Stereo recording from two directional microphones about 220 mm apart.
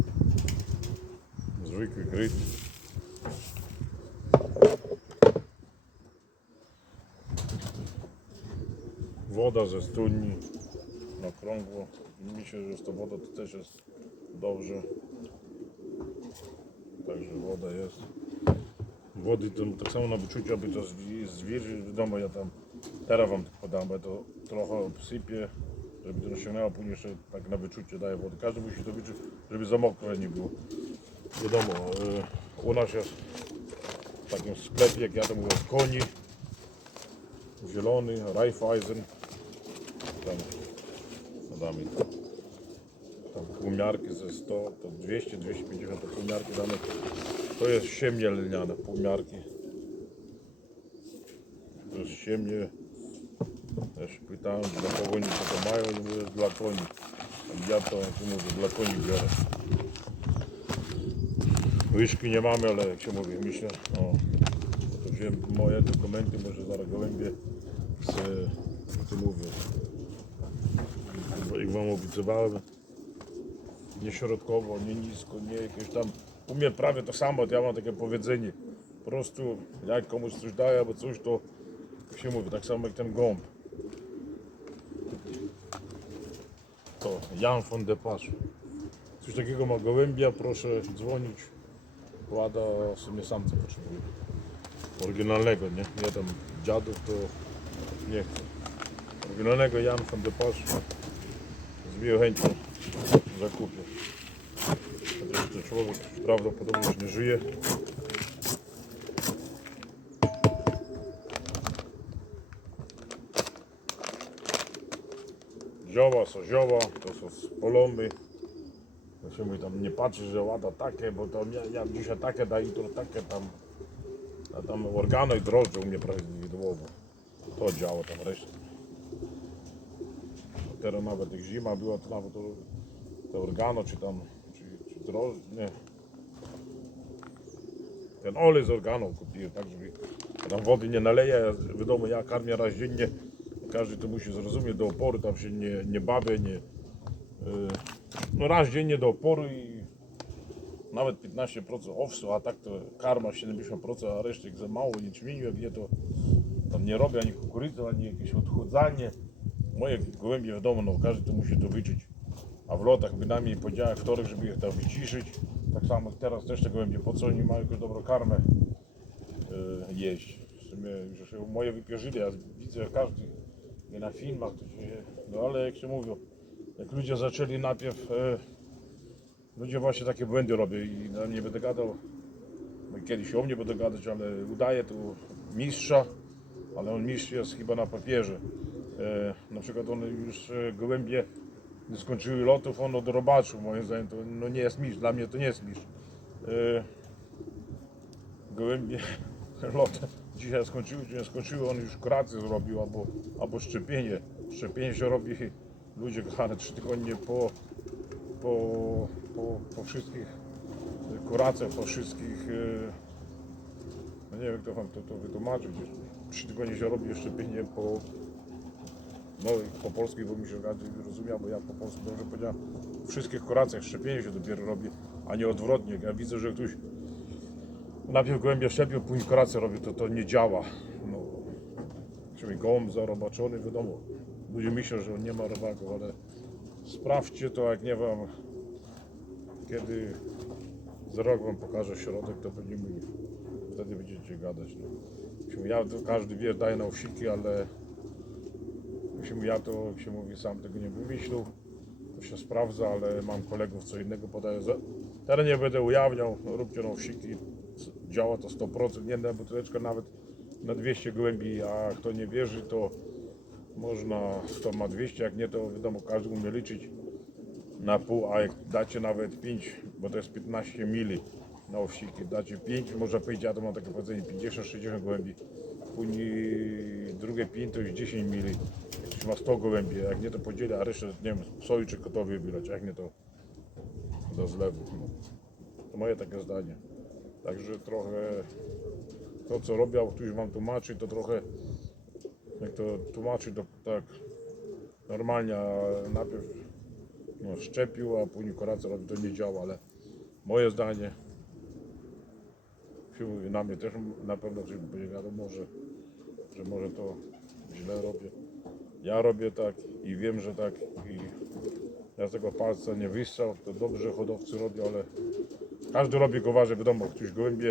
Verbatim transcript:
Звик відкрити. Woda ze studni na okrągło. Myślę, że jest to woda, to też jest dobrze. Także woda jest. Wody to tak samo na wyczuciu, aby to zwierzyć. Wiadomo, ja tam teraz wam podam, bo ja to trochę obsypię, żeby to nasiągnęło, później jeszcze tak na wyczucie daję wody. Każdy musi to wyczuć, żeby za mokre nie było. Wiadomo, u nas jest w takim sklepie, jak ja to mówię, koni. Zielony, Raiffeisen. Tam damy tam półmiarki ze sto, to dwieście do dwustu pięćdziesięciu, to półmiarki dane. To jest siemnie lniane, półmiarki. To jest siemnie. Ja się pytałem, dla kogo oni to mają, i mówię, dla koni. Ja to, jak mówię, dla koni biorę. Łyżki nie mamy, ale jak się mówi, myślę, o, to wziąłem moje dokumenty, może zaraz gołębie z, co mówię, jak wam obiecywałem, nie środkowo, nie nisko, nie jakieś tam, u mnie prawie to samo, to ja mam takie powiedzenie, po prostu jak komuś coś daję albo coś, to jak się mówi, tak samo jak ten gąb. To Jan von de Pasch. Coś takiego ma gołębia, proszę dzwonić. Kłada sobie samce potrzebuje. Oryginalnego, nie? Nie tam dziadów to nie chcę. Oryginalnego Jan von de Pasch z miłą chęcią zakupię. Chociaż ten człowiek prawdopodobnie już nie żyje. Zioła, sozioła, to są z Polomy. Ja się mówi, tam nie patrzy, że łada takie, bo tam ja, ja dzisiaj takie da, jutro takie tam. A tam organo i drożdże u mnie prawidłowo. To działa tam resztę. A teraz nawet jak zima była, to nawet to, to organo czy tam, czy, czy drożdże, nie. Ten olej z organą kupiłem, tak żeby tam wody nie naleję. Wiadomo, ja karmię raz dziennie. Każdy to musi zrozumieć, do oporu tam się nie, nie bawię, nie. Yy, no raz dziennie do oporu i nawet piętnaście procent owsu, a tak to karma siedemdziesiąt procent, a resztę za mało, nie czmieniu, jak nie to tam nie robię ani kukurydzy, ani jakieś odchudzanie. Moje gołębie wiadomo, no każdy to musi to wyczyć. A w lotach bynajmniej poniedziałek, wtorek, żeby ich tam wyciszyć. Tak samo jak teraz też te gołębie, po co oni mają jakąś dobrą karmę yy, jeść. W sumie już moje wypierzyli, ja widzę, jak każdy na filmach, to się, no ale jak się mówią, jak ludzie zaczęli najpierw, e, ludzie właśnie takie błędy robią i no, nie będę gadał, kiedyś o mnie będę gadać, ale udaje tu mistrza, ale on mistrz jest chyba na papierze. E, na przykład on już e, gołębie nie skończyły lotów, on odrobaczył, moim zdaniem to no, nie jest mistrz, dla mnie to nie jest mistrz. E, gołębie lot dzisiaj skończyły, czy nie skończyły, on już kurację zrobił albo, albo szczepienie. Szczepienie się robi, ludzie kochane, trzy tygodnie po, po, po, po wszystkich kuracjach, po wszystkich, no nie wiem kto wam to, to wytłumaczył, trzy tygodnie się robi szczepienie po, no po polskiej, bo mi się bardziej rozumiał, bo ja po polsku dobrze powiedziałem, w wszystkich kuracjach szczepienie się dopiero robi, a nie odwrotnie. Ja widzę, że ktoś najpierw gołębia szczepił, później kurację robił, to to nie działa. No, czyli gołąb zarobaczony, wiadomo, ludzie myślą, że on nie ma robaków, ale sprawdźcie to, jak nie wam, kiedy za rok wam pokażę środek, to będziemy, wtedy będziecie gadać. No. Ja to każdy wie, daje na owsiki, ale ja to, jak się mówi, sam tego nie wymyślił, to się sprawdza, ale mam kolegów, co innego podają. Teraz nie będę ujawniał, no, róbcie na owsiki, działa to sto procent, jedna buteleczka nawet na dwieście gołębi, a kto nie wierzy, to można, kto ma dwieście, jak nie, to wiadomo, każdy umie liczyć na pół, a jak dacie nawet pięć, bo to jest piętnaście mili na owsiki, dacie pięć, można powiedzieć, ja to mam takie powiedzenie, pięćdziesiąt sześćdziesiąt gołębi, później drugie pięć to już dziesięć mili, jak już ma sto gołębi, jak nie to podzieli, a resztę, nie wiem, soi czy kotowi wybierać, jak nie to do zlewu. No. To moje takie zdanie. Także trochę to, co robię, ktoś wam tłumaczy, to trochę, jak to tłumaczy, to tak normalnie, a najpierw no, szczepił, a później kurację robi, to nie działa, ale moje zdanie, na mnie też na pewno ktoś będzie wiadomo, że, że może to źle robię. Ja robię tak i wiem, że tak i ja z tego palca nie wyssał, to dobrze hodowcy robią, ale każdy robi go uważaj, wiadomo, ktoś gołębie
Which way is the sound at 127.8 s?
5° left (ahead or behind).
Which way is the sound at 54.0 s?
Centre (ahead or behind).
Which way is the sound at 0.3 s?
40° left (ahead or behind).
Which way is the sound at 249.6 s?
5° left (ahead or behind).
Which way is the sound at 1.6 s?
5° left (ahead or behind).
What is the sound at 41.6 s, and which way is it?
Speech, 5° left (ahead or behind).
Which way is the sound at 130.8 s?
10° left (ahead or behind).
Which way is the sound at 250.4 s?
5° left (ahead or behind).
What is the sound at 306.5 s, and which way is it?
Speech, 5° left (ahead or behind).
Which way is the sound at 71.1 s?
5° right (ahead or behind).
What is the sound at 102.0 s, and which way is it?
Speech, 5° left (ahead or behind).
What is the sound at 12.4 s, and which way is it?
Speech, centre (ahead or behind).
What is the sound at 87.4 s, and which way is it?
Speech, 5° left (ahead or behind).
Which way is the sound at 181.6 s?
5° left (ahead or behind).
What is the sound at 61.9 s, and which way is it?
Speech, 5° left (ahead or behind).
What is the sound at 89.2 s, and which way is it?
Speech, 20° left (ahead or behind).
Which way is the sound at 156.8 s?
5° left (ahead or behind).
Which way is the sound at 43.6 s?
5° left (ahead or behind).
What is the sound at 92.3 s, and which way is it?
Speech, 25° left (ahead or behind).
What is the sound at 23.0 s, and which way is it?
Speech, 10° left (ahead or behind).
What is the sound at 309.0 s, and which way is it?
Speech, 5° left (ahead or behind).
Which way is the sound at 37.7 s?
10° left (ahead or behind).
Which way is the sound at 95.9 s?
20° right (ahead or behind).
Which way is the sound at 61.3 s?
15° right (ahead or behind).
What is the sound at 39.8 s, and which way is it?
Bird, 5° left (ahead or behind).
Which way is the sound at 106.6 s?
15° left (ahead or behind).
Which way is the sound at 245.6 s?
5° left (ahead or behind).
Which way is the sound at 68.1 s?
5° right (ahead or behind).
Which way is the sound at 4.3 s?
Centre (ahead or behind).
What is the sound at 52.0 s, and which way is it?
Bird, 10° left (ahead or behind).